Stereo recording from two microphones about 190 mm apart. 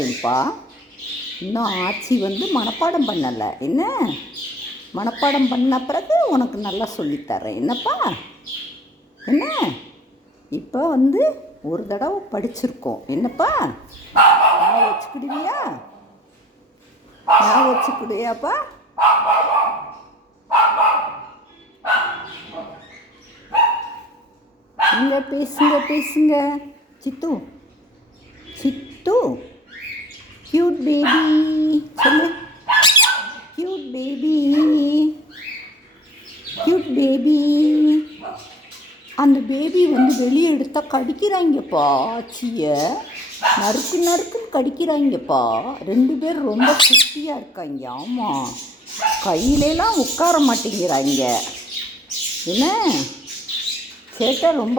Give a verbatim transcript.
பா இன்னும் ஆச்சி வந்து மனப்பாடம் பண்ணலை, என்ன மனப்பாடம் பண்ண பிறகு உனக்கு நல்லா சொல்லித்தரேன் என்னப்பா. என்ன இப்போ வந்து ஒரு தடவை படிச்சிருக்கோம் என்னப்பா, ஞாபகம் வச்சுக்கிடுவியா, ஞாபகம் வச்சுக்கிடுவியாப்பா. இங்கே பேசுங்க பேசுங்க. சித்து சித்து கியூட் பேபி சொல்லு, கியூட் பேபி கியூட் பேபி. அந்த பேபி வந்து வெளியே எடுத்தால் கடிக்கிறாங்கப்பா, ஆச்சியை நறுக்கு நறுக்குன்னு கடிக்கிறாங்கப்பா. ரெண்டு பேர் ரொம்ப சுத்தியாக இருக்காங்க. ஆமாம், கையிலலாம் உட்கார மாட்டேங்கிறாங்க. என்ன சேட்டை ரொம்ப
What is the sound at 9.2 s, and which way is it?
Speech, 20° left (ahead or behind).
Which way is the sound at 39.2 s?
20° left (ahead or behind).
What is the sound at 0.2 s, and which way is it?
Speech, 15° left (ahead or behind).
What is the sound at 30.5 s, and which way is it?
Speech, 20° left (ahead or behind).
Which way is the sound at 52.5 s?
10° left (ahead or behind).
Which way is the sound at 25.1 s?
20° left (ahead or behind).